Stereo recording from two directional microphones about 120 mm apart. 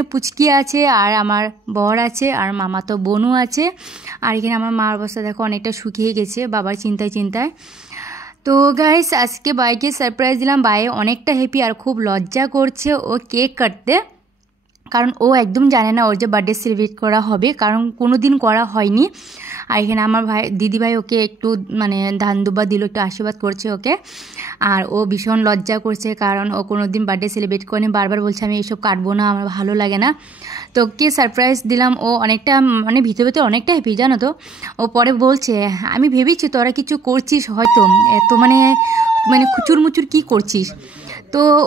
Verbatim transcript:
পুচকি আছে আর আমার বর আছে আর মামাতো বোনও আছে। আর এখানে আমার মার অবস্থা দেখো অনেকটা শুকিয়ে গেছে বাবার চিন্তায় চিন্তায়। তো গাইস আজকে বাইকে সারপ্রাইজ দিলাম, বাই অনেকটা হ্যাপি আর খুব লজ্জা করছে ও কেক কাটতে, কারণ ও একদম জানে না ওর যে বার্থডে সেলিব্রেট করা হবে, কারণ কোনো দিন করা হয়নি। আর এখানে আমার ভাই দিদিভাই ওকে একটু মানে ধান দুবা দিল, একটু আশীর্বাদ করছে ওকে। আর ও ভীষণ লজ্জা করছে কারণ ও কোনো দিন বার্থডে সেলিব্রেট করেনি, বারবার বলছে আমি এইসব কাটবো না, আমার ভালো লাগে না। তো ওকে সারপ্রাইজ দিলাম, ও অনেকটা মানে ভিতরে ভিতরে অনেকটা হ্যাপি জানো তো। ও পরে বলছে আমি ভেবেছি তোরা কিছু করছিস হয়তো, এত মানে মানে খুচুর মুচুর কী করছিস। তো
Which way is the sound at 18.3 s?
20° right (ahead or behind).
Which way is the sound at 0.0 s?
25° right (ahead or behind).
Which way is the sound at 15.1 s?
30° right (ahead or behind).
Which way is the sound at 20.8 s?
30° right (ahead or behind).